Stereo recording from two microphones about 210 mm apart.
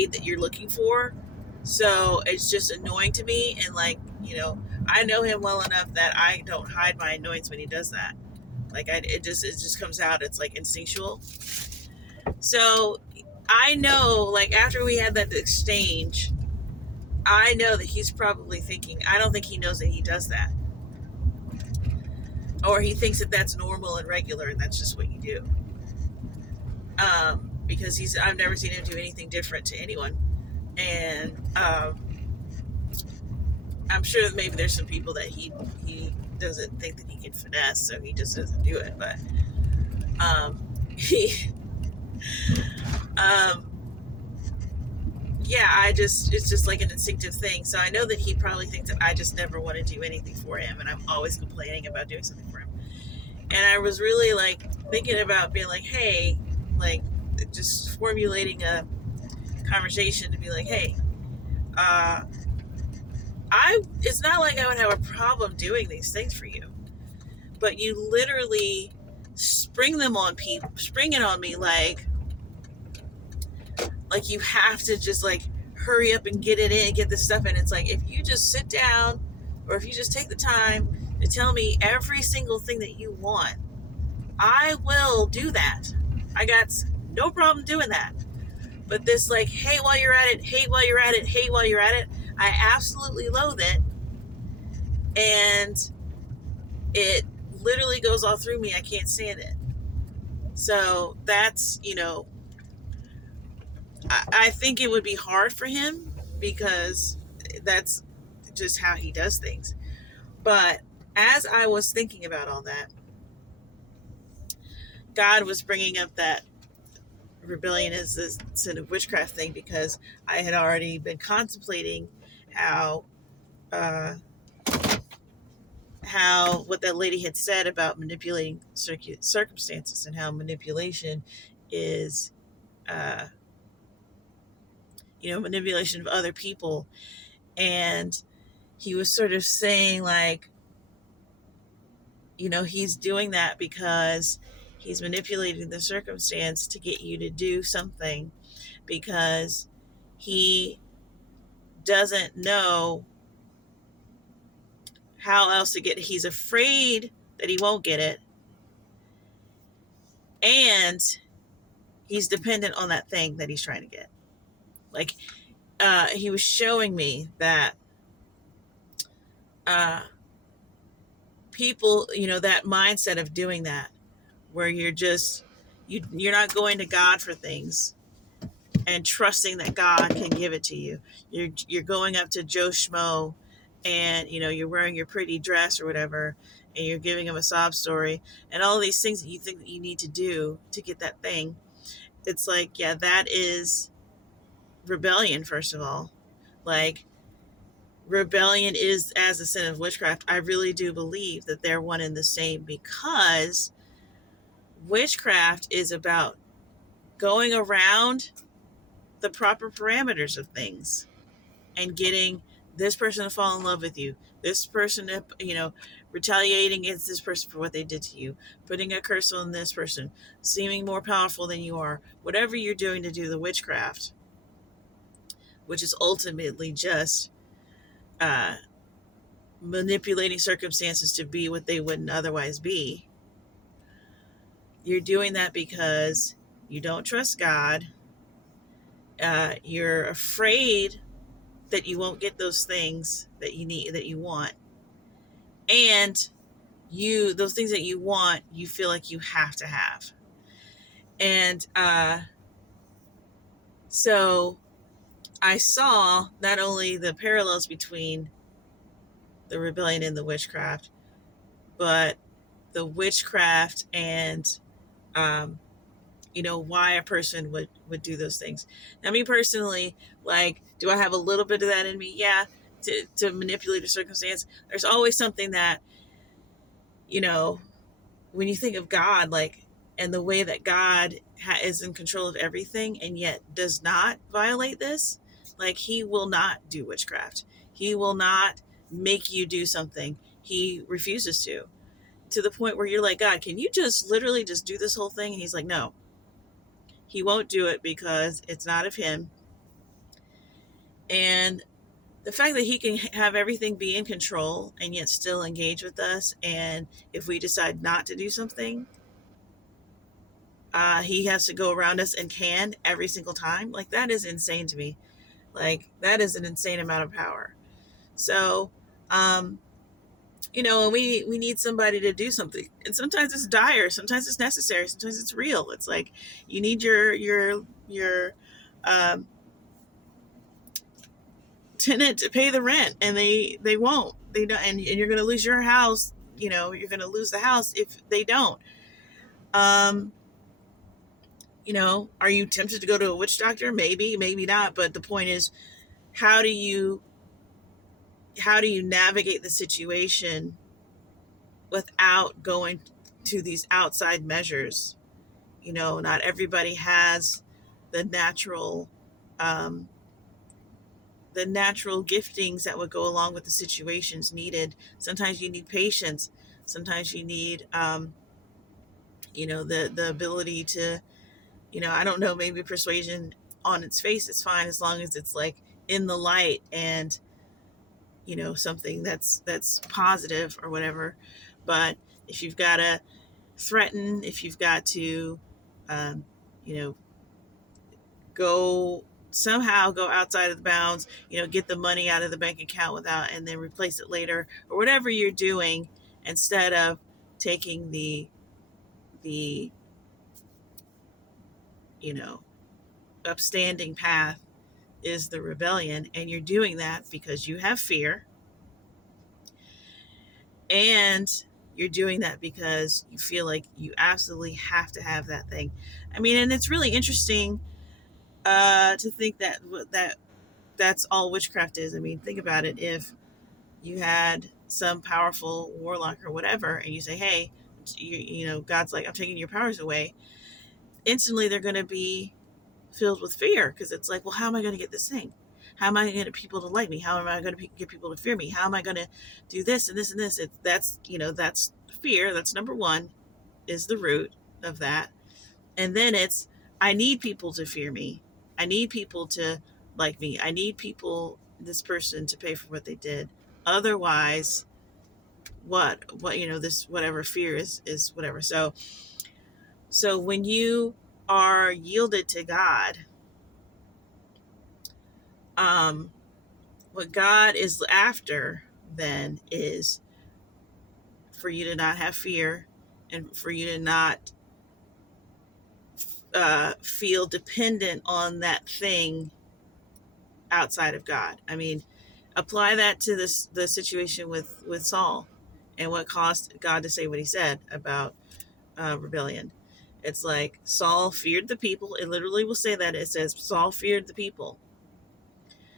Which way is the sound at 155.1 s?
5° left (ahead or behind).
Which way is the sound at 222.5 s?
5° left (ahead or behind).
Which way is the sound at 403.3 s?
5° left (ahead or behind).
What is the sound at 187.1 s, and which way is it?
Speech, 75° right (ahead or behind).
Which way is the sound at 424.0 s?
10° left (ahead or behind).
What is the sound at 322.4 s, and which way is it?
Speech, 5° left (ahead or behind).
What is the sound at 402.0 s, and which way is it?
Speech, 5° left (ahead or behind).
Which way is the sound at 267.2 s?
5° left (ahead or behind).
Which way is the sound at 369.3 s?
10° left (ahead or behind).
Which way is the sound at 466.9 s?
10° left (ahead or behind).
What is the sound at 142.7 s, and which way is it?
Speech, 10° left (ahead or behind).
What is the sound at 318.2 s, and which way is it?
Speech, 10° left (ahead or behind).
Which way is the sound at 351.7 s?
10° left (ahead or behind).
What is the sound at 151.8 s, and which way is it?
Speech, 5° left (ahead or behind).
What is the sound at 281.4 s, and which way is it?
Speech, 5° left (ahead or behind).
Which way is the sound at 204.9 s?
5° left (ahead or behind).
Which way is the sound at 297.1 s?
5° left (ahead or behind).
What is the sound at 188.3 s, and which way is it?
Speech, centre (ahead or behind).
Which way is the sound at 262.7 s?
5° left (ahead or behind).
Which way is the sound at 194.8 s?
5° left (ahead or behind).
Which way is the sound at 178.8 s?
5° left (ahead or behind).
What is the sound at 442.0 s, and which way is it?
Speech, 5° left (ahead or behind).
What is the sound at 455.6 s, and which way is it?
Speech, 10° left (ahead or behind).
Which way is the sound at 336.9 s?
10° left (ahead or behind).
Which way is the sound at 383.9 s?
5° left (ahead or behind).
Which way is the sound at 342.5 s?
15° left (ahead or behind).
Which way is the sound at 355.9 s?
10° left (ahead or behind).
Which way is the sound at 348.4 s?
10° left (ahead or behind).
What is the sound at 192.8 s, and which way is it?
Speech, 5° left (ahead or behind).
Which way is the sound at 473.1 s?
5° left (ahead or behind).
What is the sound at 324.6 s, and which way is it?
Speech, 5° left (ahead or behind).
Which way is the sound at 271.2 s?
10° left (ahead or behind).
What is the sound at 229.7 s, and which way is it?
Speech, 5° left (ahead or behind).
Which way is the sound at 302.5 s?
5° left (ahead or behind).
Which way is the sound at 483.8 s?
5° left (ahead or behind).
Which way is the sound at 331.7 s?
5° left (ahead or behind).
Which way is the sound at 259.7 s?
5° left (ahead or behind).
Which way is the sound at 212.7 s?
5° left (ahead or behind).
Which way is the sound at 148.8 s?
5° left (ahead or behind).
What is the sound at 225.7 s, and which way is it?
Speech, 5° left (ahead or behind).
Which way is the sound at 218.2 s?
5° left (ahead or behind).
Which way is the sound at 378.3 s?
10° left (ahead or behind).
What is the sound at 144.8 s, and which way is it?
Speech, 5° left (ahead or behind).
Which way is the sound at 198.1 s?
5° left (ahead or behind).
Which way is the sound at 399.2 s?
10° left (ahead or behind).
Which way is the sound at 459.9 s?
5° left (ahead or behind).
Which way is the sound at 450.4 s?
5° left (ahead or behind).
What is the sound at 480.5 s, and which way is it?
Speech, 5° left (ahead or behind).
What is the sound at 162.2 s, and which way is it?
Speech, 5° left (ahead or behind).